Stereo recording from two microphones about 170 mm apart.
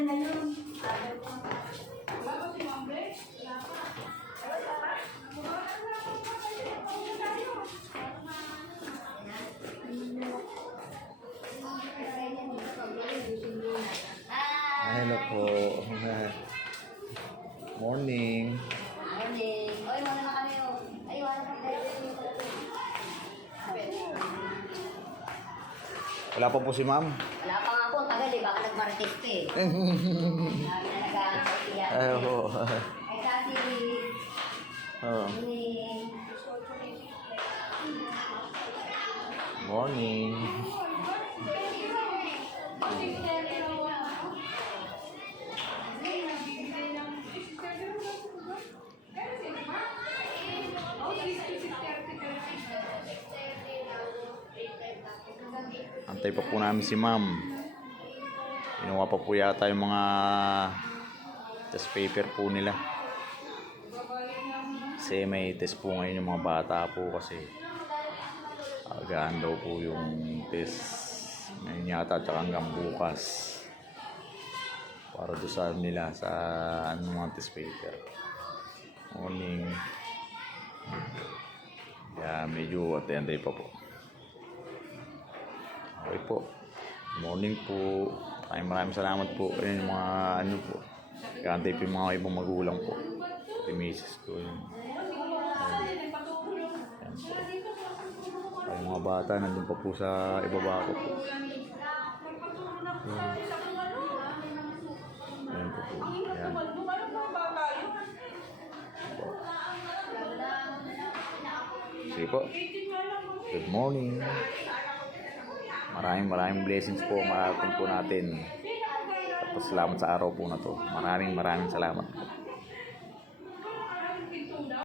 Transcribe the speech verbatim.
Ngayon, wala ba si Ma'am Blake? Wala pa. Wala pa? Wala pa tayo. Wala tayo. Hello po. Morning. Morning. Oy, muna na kami. Ay, wala pa tayo. Wala pa po si Ma'am? Wala pa nga po. Tagal eh. Baka nagmarites pa eh. Sabi na nag-aantay siya. Ay, oo. Ay, kasi Oo. Morning. Antay pa po namin si Ma'am. Inuwa pa po yata yung mga test paper po nila. Kasi may test po ngayon yung mga bata po kasi agaan daw po yung test ngayon yata tsaka hanggang bukas para doon sa nila sa ano mga test paper. Morning. Yeah, medyo atay-antay pa po. Okay po. Morning po. Ay, maraming salamat po. Ayun yung mga ano po. Kantay po yung mga ibang magulang po. Pati misis ko yun. Ayan po. Ay, mga bata nandun pa po sa ibaba ko po. Ayan. Ayan po po. Ayan. Sige po. Good morning. Maraming maraming blessings po marating po natin. Tapos salamat sa araw po na to. Maraming maraming salamat po.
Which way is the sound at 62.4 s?
10° right (ahead or behind).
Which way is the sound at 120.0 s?
15° right (ahead or behind).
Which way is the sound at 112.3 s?
10° right (ahead or behind).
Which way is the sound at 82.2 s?
5° right (ahead or behind).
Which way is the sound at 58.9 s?
10° right (ahead or behind).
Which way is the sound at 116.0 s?
15° right (ahead or behind).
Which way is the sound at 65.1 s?
10° right (ahead or behind).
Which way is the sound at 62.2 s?
10° right (ahead or behind).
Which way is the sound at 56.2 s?
10° right (ahead or behind).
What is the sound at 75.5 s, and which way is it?
Speech, 10° right (ahead or behind).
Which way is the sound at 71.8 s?
10° right (ahead or behind).